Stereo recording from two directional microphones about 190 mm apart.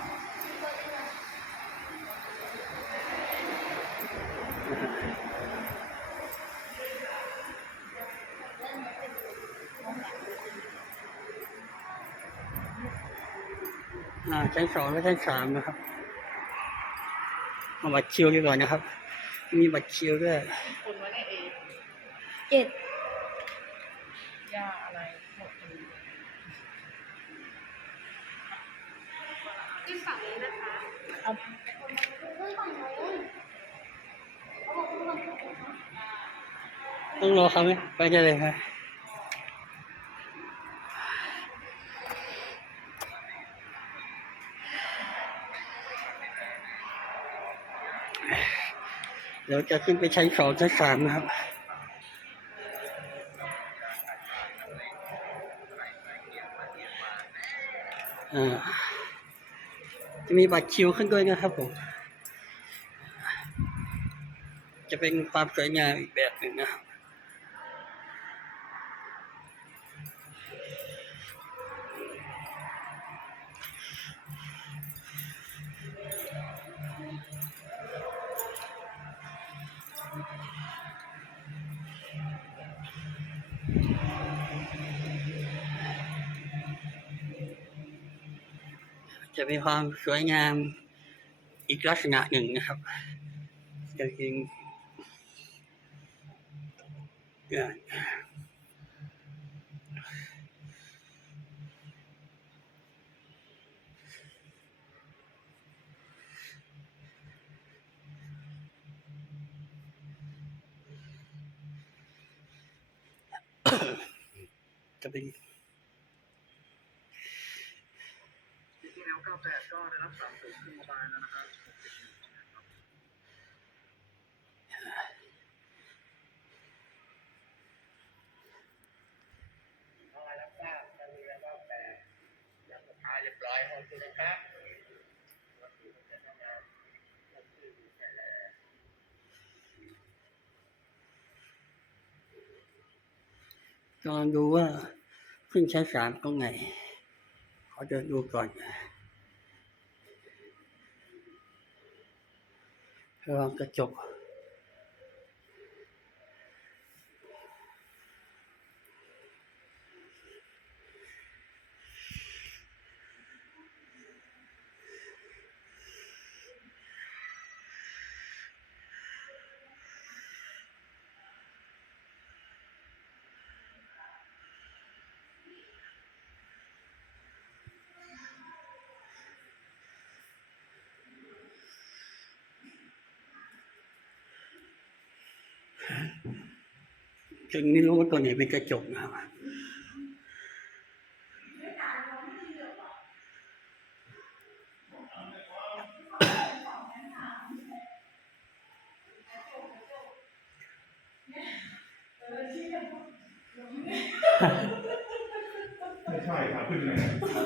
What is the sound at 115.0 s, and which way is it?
Speech, 15° left (ahead or behind).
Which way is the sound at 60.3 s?
20° left (ahead or behind).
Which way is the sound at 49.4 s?
20° left (ahead or behind).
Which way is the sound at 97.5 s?
10° left (ahead or behind).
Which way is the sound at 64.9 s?
5° left (ahead or behind).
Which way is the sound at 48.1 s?
5° left (ahead or behind).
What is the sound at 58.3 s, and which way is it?
Speech, 25° left (ahead or behind).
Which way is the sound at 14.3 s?
5° left (ahead or behind).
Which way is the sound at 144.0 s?
15° left (ahead or behind).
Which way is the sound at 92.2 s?
10° left (ahead or behind).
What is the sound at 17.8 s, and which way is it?
Speech, 25° left (ahead or behind).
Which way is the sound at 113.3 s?
15° left (ahead or behind).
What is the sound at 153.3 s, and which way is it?
Speech, 20° left (ahead or behind).